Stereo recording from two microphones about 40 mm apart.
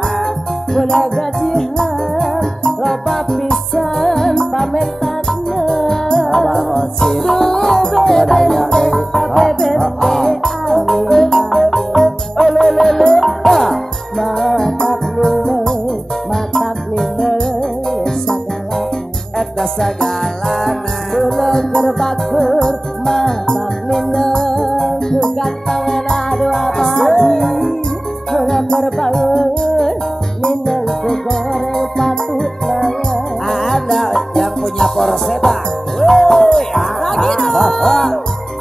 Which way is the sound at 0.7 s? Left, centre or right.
Centre.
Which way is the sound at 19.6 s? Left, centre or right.
Centre.